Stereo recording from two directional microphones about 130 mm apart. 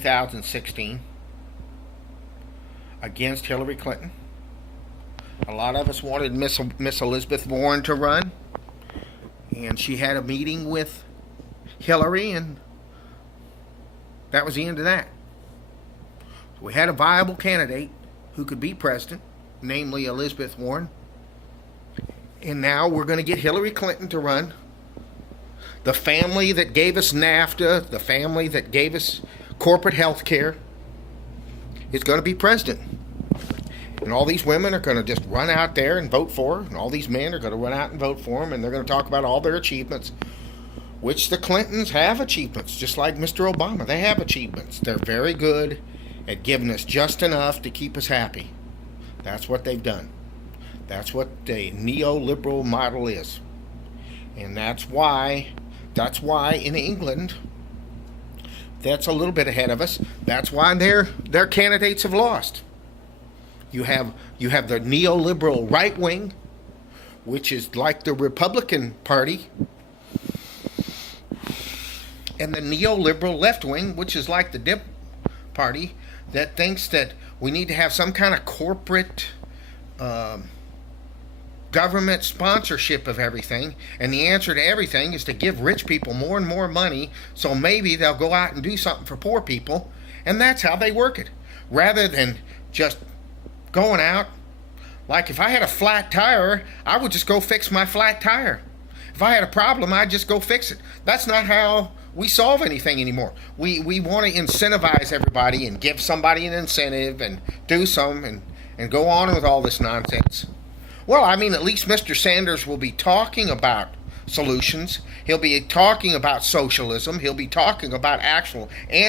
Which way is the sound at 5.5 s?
10° left (ahead or behind).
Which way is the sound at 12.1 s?
5° left (ahead or behind).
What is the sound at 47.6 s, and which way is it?
Speech, 15° left (ahead or behind).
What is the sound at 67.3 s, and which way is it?
Speech, 15° left (ahead or behind).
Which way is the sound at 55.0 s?
10° left (ahead or behind).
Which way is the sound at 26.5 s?
15° left (ahead or behind).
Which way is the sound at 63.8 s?
5° left (ahead or behind).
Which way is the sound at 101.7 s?
80° left.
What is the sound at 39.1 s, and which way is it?
Speech, 20° left (ahead or behind).